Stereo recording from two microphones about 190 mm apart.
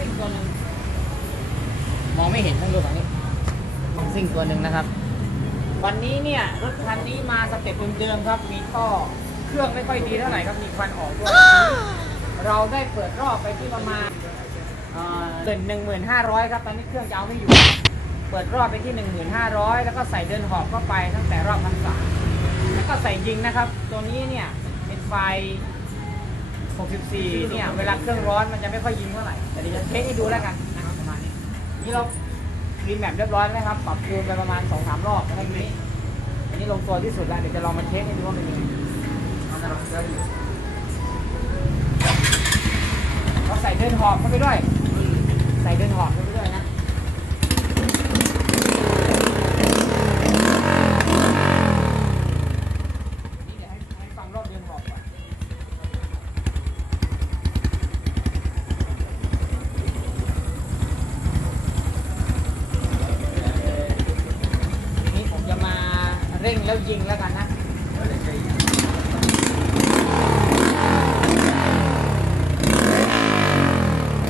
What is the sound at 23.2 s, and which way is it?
Speech, 10° left (ahead or behind).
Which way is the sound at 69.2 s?
5° right (ahead or behind).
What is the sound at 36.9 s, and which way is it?
Speech, 10° left (ahead or behind).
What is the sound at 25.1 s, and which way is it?
Speech, 5° left (ahead or behind).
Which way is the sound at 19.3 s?
5° left (ahead or behind).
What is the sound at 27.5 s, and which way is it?
Speech, 10° left (ahead or behind).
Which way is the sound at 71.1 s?
5° right (ahead or behind).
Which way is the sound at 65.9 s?
25° left (ahead or behind).